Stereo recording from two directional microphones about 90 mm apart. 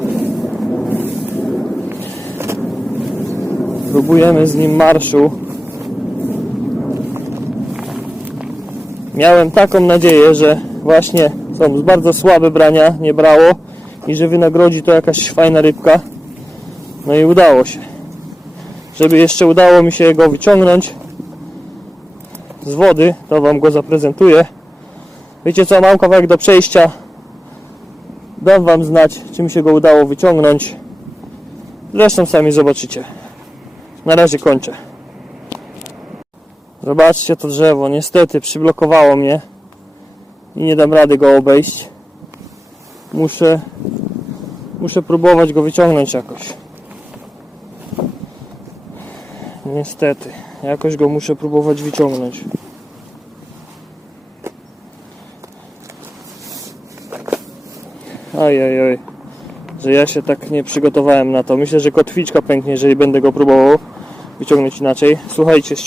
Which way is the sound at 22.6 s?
15° left (ahead or behind).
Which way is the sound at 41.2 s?
Centre (ahead or behind).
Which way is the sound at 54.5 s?
30° right (ahead or behind).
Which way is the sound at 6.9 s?
30° right (ahead or behind).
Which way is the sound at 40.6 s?
30° left (ahead or behind).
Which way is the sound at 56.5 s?
40° right (ahead or behind).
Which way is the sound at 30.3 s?
25° left (ahead or behind).